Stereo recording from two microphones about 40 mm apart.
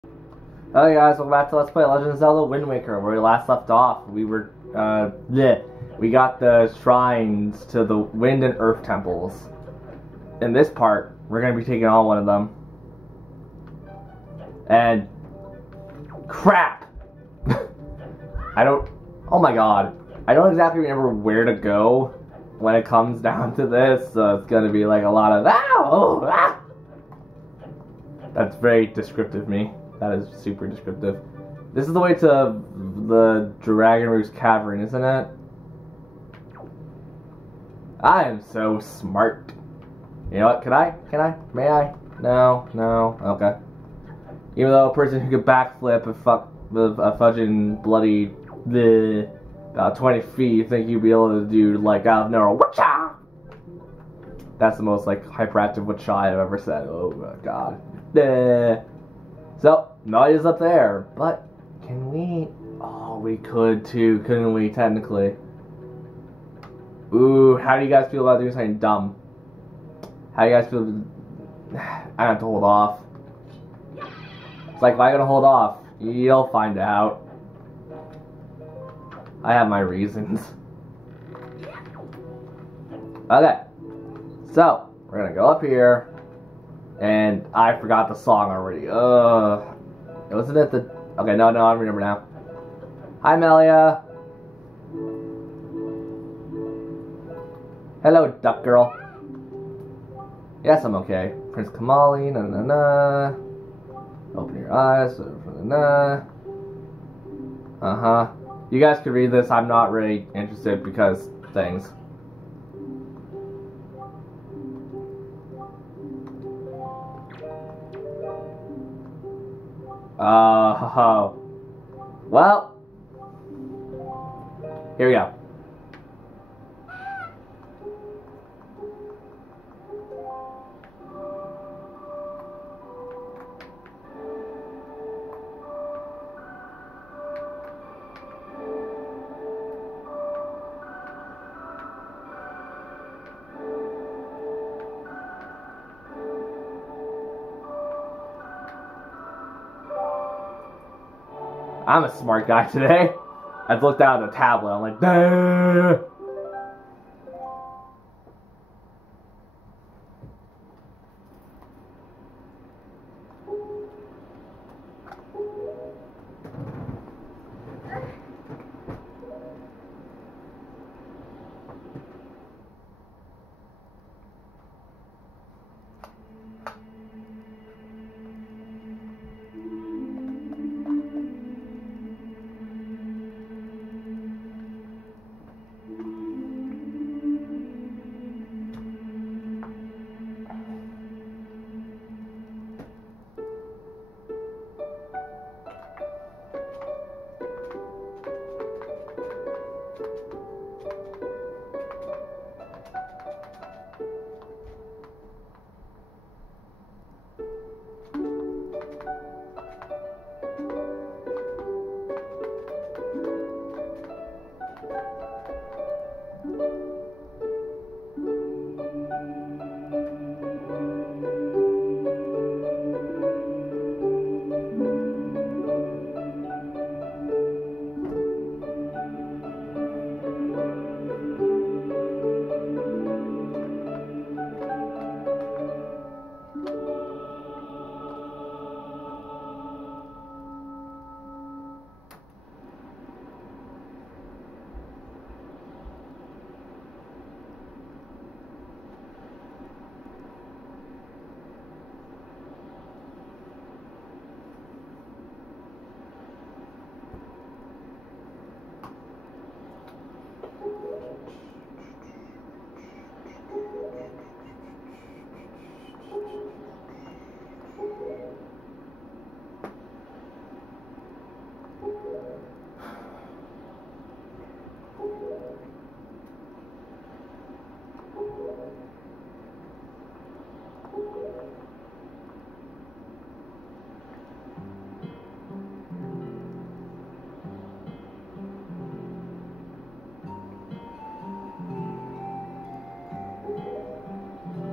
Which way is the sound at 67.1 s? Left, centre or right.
Centre.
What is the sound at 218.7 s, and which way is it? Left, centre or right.
Music, centre.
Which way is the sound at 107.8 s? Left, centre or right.
Centre.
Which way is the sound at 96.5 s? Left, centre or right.
Centre.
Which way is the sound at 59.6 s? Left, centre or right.
Centre.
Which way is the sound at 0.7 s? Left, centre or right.
Centre.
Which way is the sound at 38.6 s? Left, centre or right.
Centre.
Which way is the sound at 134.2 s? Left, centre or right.
Centre.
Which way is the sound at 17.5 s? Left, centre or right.
Centre.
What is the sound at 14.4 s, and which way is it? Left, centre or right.
Music, centre.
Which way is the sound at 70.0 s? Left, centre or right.
Centre.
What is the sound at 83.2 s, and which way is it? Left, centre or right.
Speech, centre.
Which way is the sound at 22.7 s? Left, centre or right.
Centre.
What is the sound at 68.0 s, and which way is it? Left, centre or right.
Speech, centre.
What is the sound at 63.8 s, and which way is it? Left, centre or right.
Speech, centre.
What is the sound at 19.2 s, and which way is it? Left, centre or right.
Speech, centre.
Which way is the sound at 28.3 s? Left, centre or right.
Centre.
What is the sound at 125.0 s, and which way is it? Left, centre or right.
Speech, centre.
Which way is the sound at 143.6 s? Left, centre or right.
Centre.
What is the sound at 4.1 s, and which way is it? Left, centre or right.
Speech, centre.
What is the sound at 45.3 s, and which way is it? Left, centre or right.
Speech, centre.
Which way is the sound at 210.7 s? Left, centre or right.
Centre.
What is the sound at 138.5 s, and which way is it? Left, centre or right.
Music, centre.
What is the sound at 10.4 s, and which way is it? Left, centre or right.
Speech, centre.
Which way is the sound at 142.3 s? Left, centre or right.
Centre.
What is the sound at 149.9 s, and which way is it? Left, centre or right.
Music, centre.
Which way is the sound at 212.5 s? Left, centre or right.
Centre.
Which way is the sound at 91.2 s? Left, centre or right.
Centre.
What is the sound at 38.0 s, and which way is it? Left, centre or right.
Speech, centre.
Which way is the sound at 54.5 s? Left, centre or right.
Centre.